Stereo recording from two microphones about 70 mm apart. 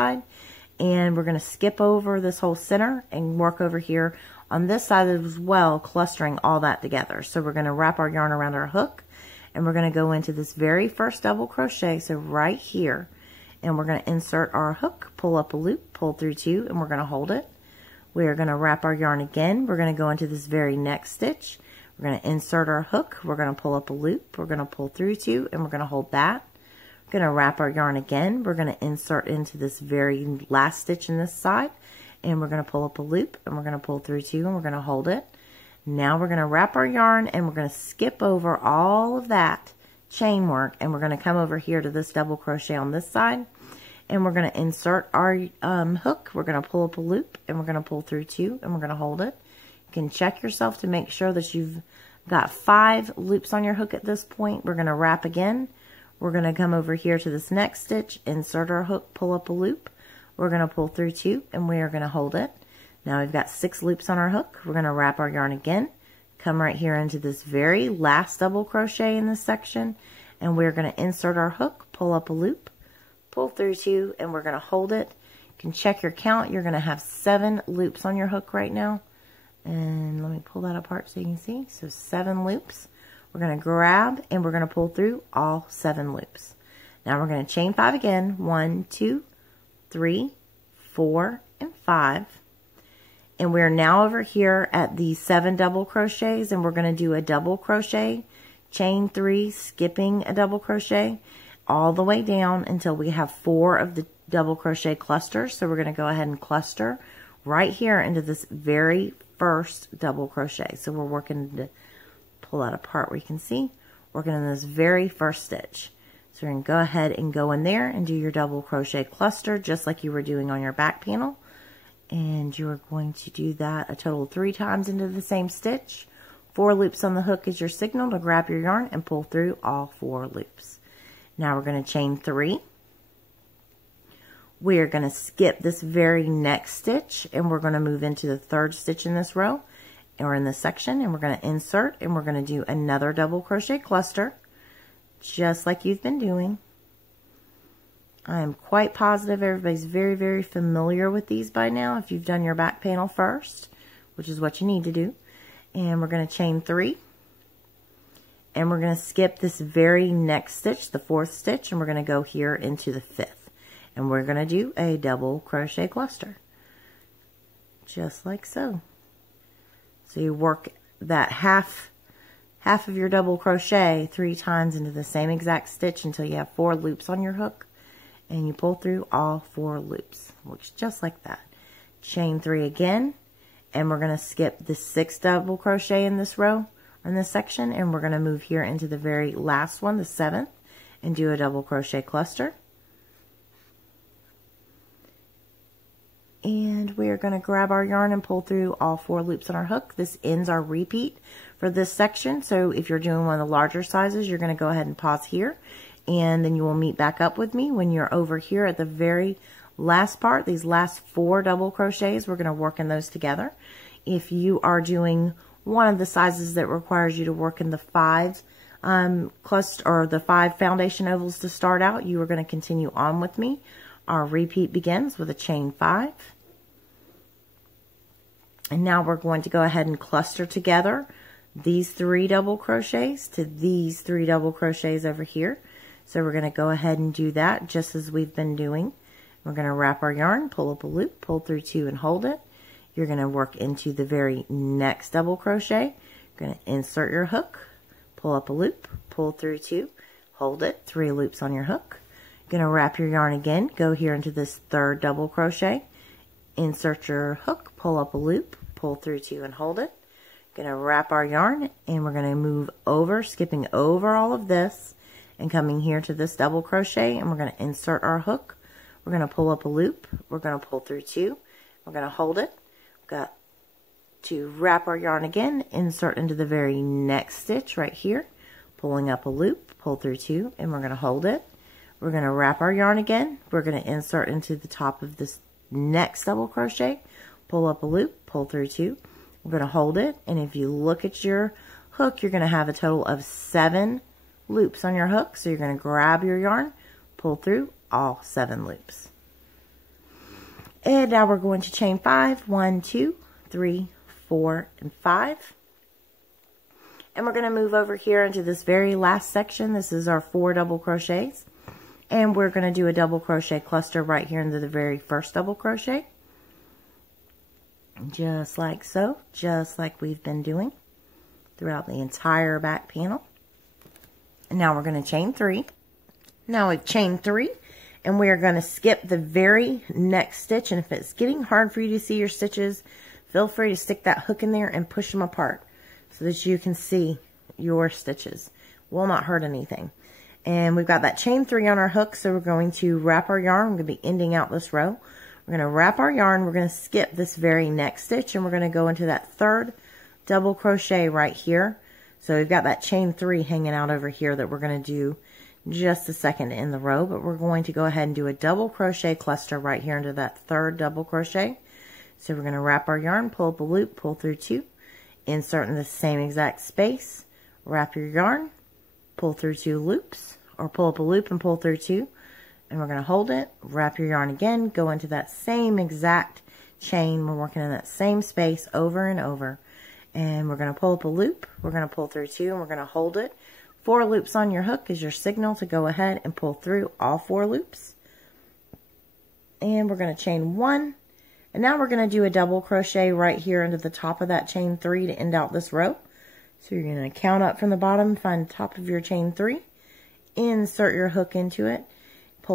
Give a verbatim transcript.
And we're going to skip over this whole center and work over here on this side as well, clustering all that together. So we're going to wrap our yarn around our hook, and we're going to go into this very first double crochet, so right here, and we're going to insert our hook, pull up a loop, pull through two, and we're going to hold it. We're going to wrap our yarn again. We're going to go into this very next stitch. We're going to insert our hook. We're going to pull up a loop. We're going to pull through two, and we're going to hold that. We're going to wrap our yarn again. We're going to insert into this very last stitch in this side, and we're going to pull up a loop, and we're going to pull through two, and we're going to hold it. Now we're going to wrap our yarn, and we're going to skip over all of that chain work, and we're going to come over here to this double crochet on this side. And we're going to insert our um, hook. We're going to pull up a loop, and we're going to pull through two, and we're going to hold it. You can check yourself to make sure that you've got five loops on your hook at this point. We're going to wrap again. We're going to come over here to this next stitch, insert our hook, pull up a loop. We're going to pull through two, and we are going to hold it. Now we've got six loops on our hook. We're going to wrap our yarn again, come right here into this very last double crochet in this section, and we're going to insert our hook, pull up a loop, pull through two, and we're going to hold it. You can check your count. You're going to have seven loops on your hook right now. And let me pull that apart so you can see. So seven loops. We're going to grab, and we're going to pull through all seven loops. Now we're going to chain five again. One, two, three, four, and five. And we're now over here at the seven double crochets, and we're going to do a double crochet, chain three, skipping a double crochet, all the way down until we have four of the double crochet clusters. So we're going to go ahead and cluster right here into this very first double crochet. So we're working to pull that apart where you can see, working in this very first stitch. So we're going to go ahead and go in there and do your double crochet cluster just like you were doing on your back panel. And you're going to do that a total of three times into the same stitch. Four loops on the hook is your signal to grab your yarn and pull through all four loops. Now we're going to chain three. We're going to skip this very next stitch, and we're going to move into the third stitch in this row or in this section, and we're going to insert, and we're going to do another double crochet cluster just like you've been doing. I am quite positive everybody's very, very familiar with these by now if you've done your back panel first, which is what you need to do. And we're going to chain three. And we're going to skip this very next stitch, the fourth stitch, and we're going to go here into the fifth. And we're going to do a double crochet cluster. Just like so. So you work that half, half of your double crochet three times into the same exact stitch until you have four loops on your hook. And you pull through all four loops. Looks just like that. Chain three again. And we're going to skip the sixth double crochet in this row. In this section, and we're going to move here into the very last one, the seventh, and do a double crochet cluster. And we are going to grab our yarn and pull through all four loops on our hook. This ends our repeat for this section. So if you're doing one of the larger sizes, you're going to go ahead and pause here, and then you will meet back up with me when you're over here at the very last part. These last four double crochets, we're going to work in those together. If you are doing one of the sizes that requires you to work in the five um, cluster or the five foundation ovals to start out, you are going to continue on with me. Our repeat begins with a chain five. And now we're going to go ahead and cluster together these three double crochets to these three double crochets over here. So we're going to go ahead and do that just as we've been doing. We're going to wrap our yarn, pull up a loop, pull through two and hold it. You're going to work into the very next double crochet. You're going to insert your hook, pull up a loop, pull through two, hold it, three loops on your hook. You're going to wrap your yarn again, go here into this third double crochet, insert your hook, pull up a loop, pull through two and hold it. You're going to wrap our yarn and we're going to move over, skipping over all of this and coming here to this double crochet, and we're going to insert our hook. We're going to pull up a loop, we're going to pull through two, we're going to hold it. We've got to wrap our yarn again, insert into the very next stitch right here, pulling up a loop, pull through two, and we're going to hold it. We're going to wrap our yarn again, we're going to insert into the top of this next double crochet, pull up a loop, pull through two, we're going to hold it, and if you look at your hook, you're going to have a total of seven loops on your hook. So you're going to grab your yarn, pull through all seven loops. And now we're going to chain five, one, two, three, four, and five. And we're going to move over here into this very last section. This is our four double crochets. And we're going to do a double crochet cluster right here into the very first double crochet. Just like so, just like we've been doing throughout the entire back panel. And now we're going to chain three. Now we've chained three, and we are going to skip the very next stitch. And if it's getting hard for you to see your stitches, feel free to stick that hook in there and push them apart so that you can see your stitches. Will not hurt anything. And we've got that chain three on our hook, so we're going to wrap our yarn. We're going to be ending out this row. We're going to wrap our yarn. We're going to skip this very next stitch, and we're going to go into that third double crochet right here. So we've got that chain three hanging out over here that we're going to do just a second in the row, but we're going to go ahead and do a double crochet cluster right here into that third double crochet. So we're going to wrap our yarn, pull up a loop, pull through two, insert in the same exact space, wrap your yarn, pull through two loops, or pull up a loop and pull through two, and we're going to hold it, wrap your yarn again, go into that same exact chain. We're working in that same space over and over, and we're going to pull up a loop, we're going to pull through two, and we're going to hold it. Four loops on your hook is your signal to go ahead and pull through all four loops. And we're going to chain one, and now we're going to do a double crochet right here into the top of that chain three to end out this row. So you're going to count up from the bottom, find the top of your chain three, insert your hook into it,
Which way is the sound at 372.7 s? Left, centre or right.
Centre.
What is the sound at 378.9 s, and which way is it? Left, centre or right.
Speech, left.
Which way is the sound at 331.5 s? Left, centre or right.
Left.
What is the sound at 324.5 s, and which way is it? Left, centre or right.
Speech, right.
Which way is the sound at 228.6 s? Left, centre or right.
Left.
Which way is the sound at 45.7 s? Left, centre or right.
Centre.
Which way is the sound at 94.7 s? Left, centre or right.
Left.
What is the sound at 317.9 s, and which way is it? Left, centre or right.
A woman's voice, left.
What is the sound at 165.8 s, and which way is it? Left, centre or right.
Speech, left.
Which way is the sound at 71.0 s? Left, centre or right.
Left.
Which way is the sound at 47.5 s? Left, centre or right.
Centre.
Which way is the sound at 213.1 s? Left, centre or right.
Centre.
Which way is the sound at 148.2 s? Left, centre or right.
Left.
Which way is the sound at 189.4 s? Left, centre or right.
Left.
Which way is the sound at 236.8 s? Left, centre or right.
Left.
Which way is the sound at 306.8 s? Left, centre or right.
Left.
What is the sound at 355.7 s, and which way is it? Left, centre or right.
Speech, left.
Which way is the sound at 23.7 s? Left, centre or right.
Left.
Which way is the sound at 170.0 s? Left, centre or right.
Left.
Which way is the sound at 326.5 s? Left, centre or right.
Centre.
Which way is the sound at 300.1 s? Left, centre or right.
Left.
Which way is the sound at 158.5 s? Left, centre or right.
Left.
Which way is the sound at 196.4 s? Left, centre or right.
Left.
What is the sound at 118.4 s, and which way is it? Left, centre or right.
Speech, left.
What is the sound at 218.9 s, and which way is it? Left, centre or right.
Speech, left.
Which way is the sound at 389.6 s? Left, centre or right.
Left.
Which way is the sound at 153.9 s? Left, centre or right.
Left.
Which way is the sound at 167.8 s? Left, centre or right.
Left.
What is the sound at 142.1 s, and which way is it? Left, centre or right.
A woman's voice, left.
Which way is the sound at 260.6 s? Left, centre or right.
Left.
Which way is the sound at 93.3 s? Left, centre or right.
Left.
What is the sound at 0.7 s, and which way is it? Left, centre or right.
Speech, left.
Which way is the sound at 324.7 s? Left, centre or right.
Right.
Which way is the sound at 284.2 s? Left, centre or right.
Left.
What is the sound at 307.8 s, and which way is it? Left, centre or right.
A woman's voice, left.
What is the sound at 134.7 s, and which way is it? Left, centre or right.
Speech, left.